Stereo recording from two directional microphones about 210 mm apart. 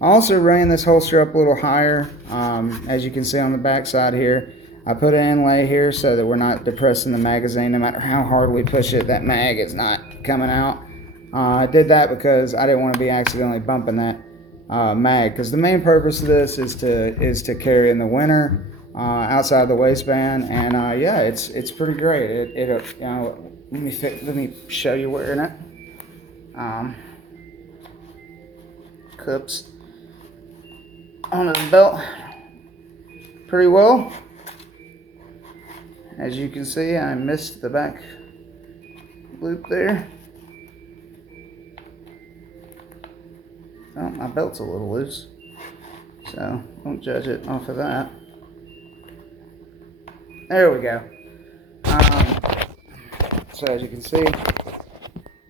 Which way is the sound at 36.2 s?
Centre (ahead or behind).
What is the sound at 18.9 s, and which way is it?
Speech, 20° left (ahead or behind).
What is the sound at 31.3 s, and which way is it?
Speech, 5° right (ahead or behind).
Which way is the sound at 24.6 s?
Centre (ahead or behind).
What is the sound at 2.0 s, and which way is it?
Speech, 15° left (ahead or behind).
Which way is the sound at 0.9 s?
30° left (ahead or behind).